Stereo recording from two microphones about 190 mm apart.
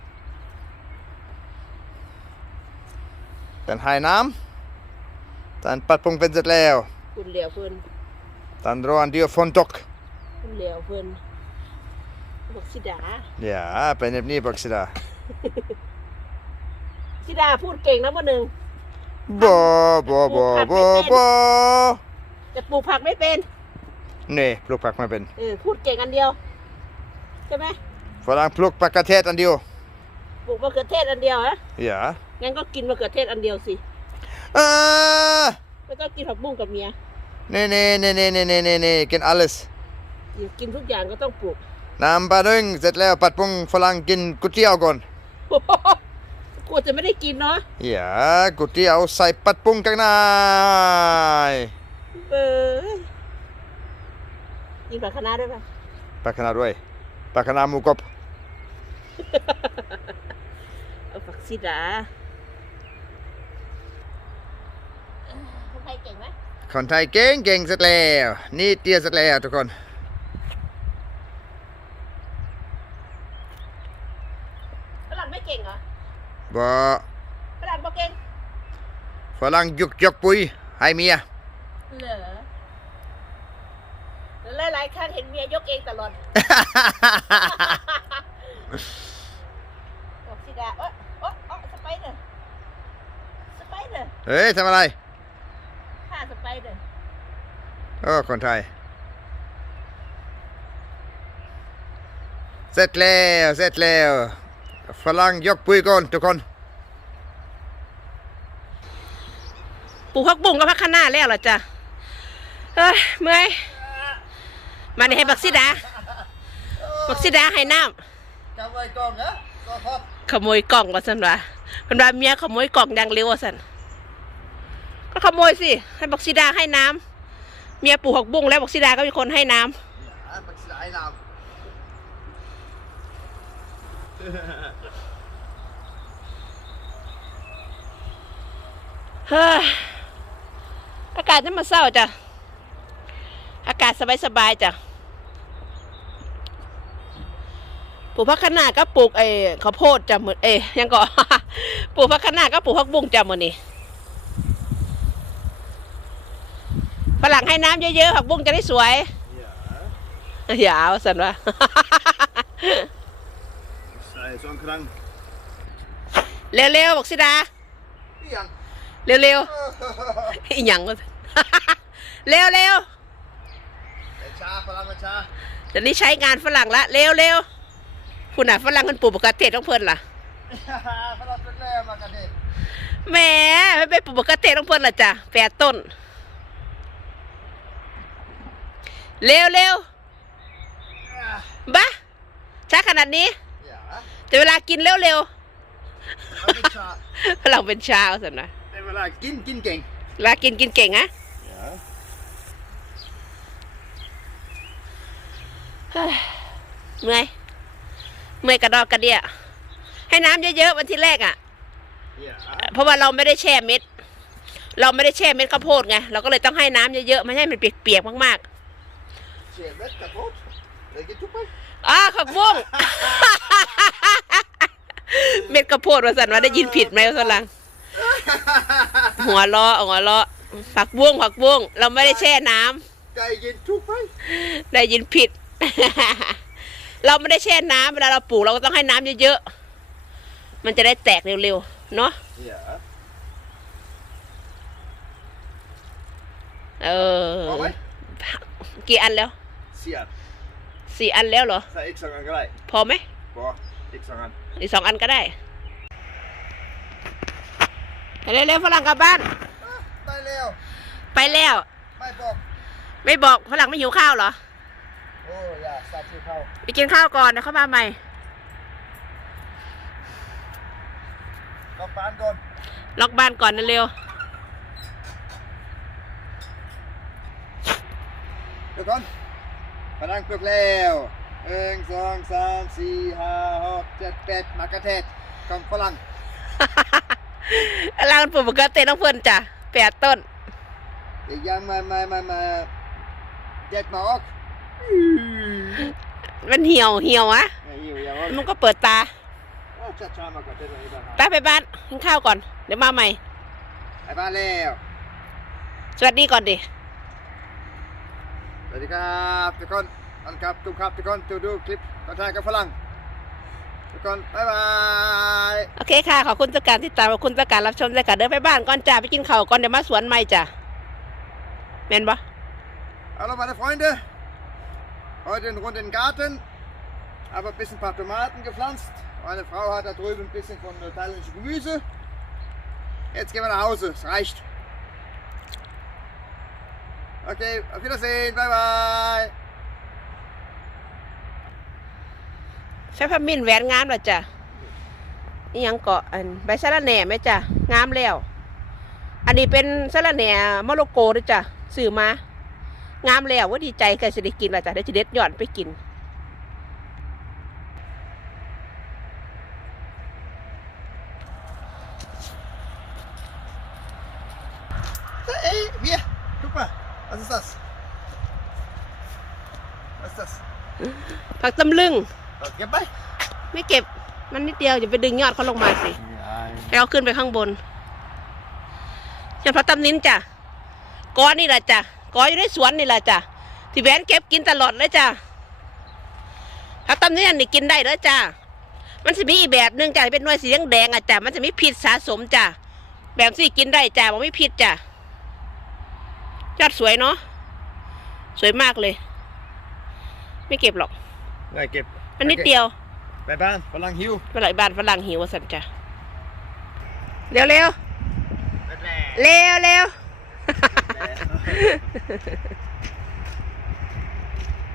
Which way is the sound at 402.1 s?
5° right (ahead or behind).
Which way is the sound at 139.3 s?
5° right (ahead or behind).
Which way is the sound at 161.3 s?
Centre (ahead or behind).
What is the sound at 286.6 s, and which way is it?
Speech, 15° right (ahead or behind).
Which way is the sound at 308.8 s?
5° right (ahead or behind).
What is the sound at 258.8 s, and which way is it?
Speech, 15° right (ahead or behind).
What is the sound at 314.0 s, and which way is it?
Speech, 5° right (ahead or behind).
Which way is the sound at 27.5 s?
20° right (ahead or behind).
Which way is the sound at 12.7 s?
30° right (ahead or behind).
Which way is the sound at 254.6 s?
Centre (ahead or behind).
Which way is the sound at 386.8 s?
5° right (ahead or behind).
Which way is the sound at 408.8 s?
Centre (ahead or behind).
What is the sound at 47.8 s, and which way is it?
Speech, centre (ahead or behind).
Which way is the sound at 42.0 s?
Centre (ahead or behind).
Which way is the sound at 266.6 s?
Centre (ahead or behind).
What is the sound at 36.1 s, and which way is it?
Speech, 15° right (ahead or behind).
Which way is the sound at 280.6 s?
35° right (ahead or behind).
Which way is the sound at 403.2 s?
45° left (ahead or behind).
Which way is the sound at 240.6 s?
5° right (ahead or behind).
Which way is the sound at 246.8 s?
5° right (ahead or behind).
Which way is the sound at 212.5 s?
5° right (ahead or behind).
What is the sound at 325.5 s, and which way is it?
Speech, centre (ahead or behind).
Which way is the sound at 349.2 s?
15° right (ahead or behind).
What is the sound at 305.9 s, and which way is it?
Speech, 10° right (ahead or behind).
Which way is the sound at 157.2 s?
Centre (ahead or behind).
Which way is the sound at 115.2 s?
5° left (ahead or behind).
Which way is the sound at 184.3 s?
5° right (ahead or behind).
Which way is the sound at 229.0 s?
Centre (ahead or behind).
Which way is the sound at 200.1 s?
Centre (ahead or behind).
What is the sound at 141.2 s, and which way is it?
Speech, 5° right (ahead or behind).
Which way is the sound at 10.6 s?
20° right (ahead or behind).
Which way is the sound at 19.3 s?
Centre (ahead or behind).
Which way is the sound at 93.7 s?
5° right (ahead or behind).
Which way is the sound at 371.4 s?
Centre (ahead or behind).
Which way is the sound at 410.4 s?
5° right (ahead or behind).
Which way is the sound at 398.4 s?
Centre (ahead or behind).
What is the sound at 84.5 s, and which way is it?
A woman's voice, 5° right (ahead or behind).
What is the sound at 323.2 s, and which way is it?
Speech, centre (ahead or behind).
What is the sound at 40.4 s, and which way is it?
Speech, 20° right (ahead or behind).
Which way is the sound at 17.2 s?
15° right (ahead or behind).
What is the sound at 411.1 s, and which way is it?
Speech, 5° right (ahead or behind).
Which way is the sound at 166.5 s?
Centre (ahead or behind).